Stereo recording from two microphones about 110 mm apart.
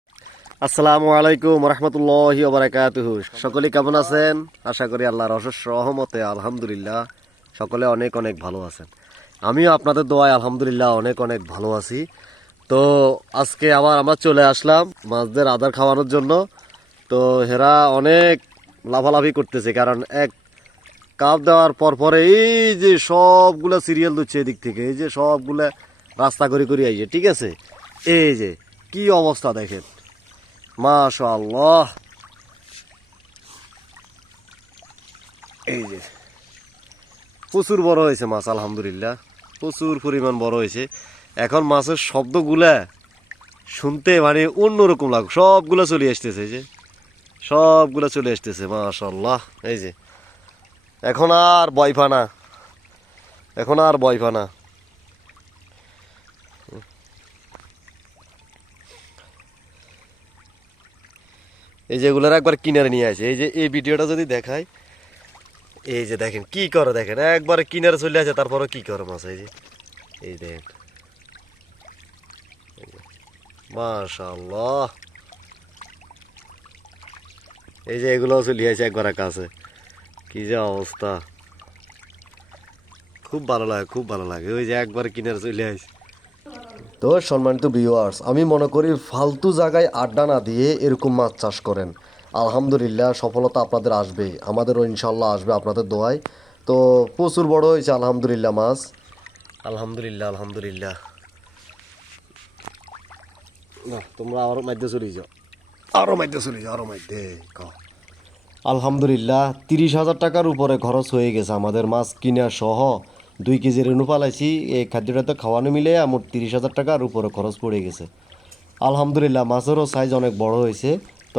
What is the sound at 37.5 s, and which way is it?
Speech, 35° right (ahead or behind).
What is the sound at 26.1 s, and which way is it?
Speech, 40° right (ahead or behind).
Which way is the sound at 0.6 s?
25° right (ahead or behind).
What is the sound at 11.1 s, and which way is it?
Speech, 30° right (ahead or behind).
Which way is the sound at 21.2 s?
35° right (ahead or behind).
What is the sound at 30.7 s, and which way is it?
Speech, 30° right (ahead or behind).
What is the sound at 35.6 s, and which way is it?
Speech, 30° right (ahead or behind).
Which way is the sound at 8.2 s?
10° right (ahead or behind).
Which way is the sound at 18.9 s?
30° right (ahead or behind).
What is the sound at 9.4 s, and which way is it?
Speech, 35° right (ahead or behind).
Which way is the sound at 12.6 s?
45° right (ahead or behind).